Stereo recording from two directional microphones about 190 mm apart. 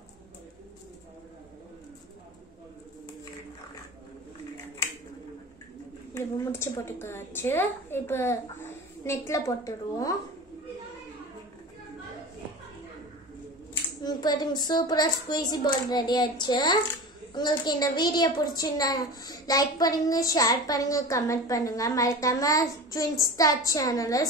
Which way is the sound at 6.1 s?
15° left (ahead or behind).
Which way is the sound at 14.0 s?
20° left (ahead or behind).